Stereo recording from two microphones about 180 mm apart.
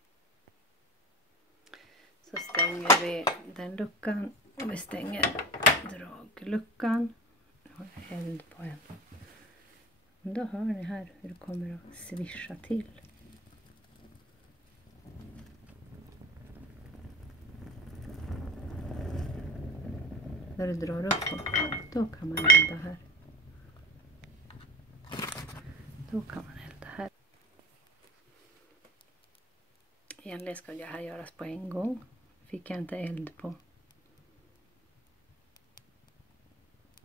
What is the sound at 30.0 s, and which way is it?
Speech, 5° left (ahead or behind).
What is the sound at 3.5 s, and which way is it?
Speech, 5° left (ahead or behind).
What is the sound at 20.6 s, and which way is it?
Speech, 20° left (ahead or behind).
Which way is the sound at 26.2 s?
5° right (ahead or behind).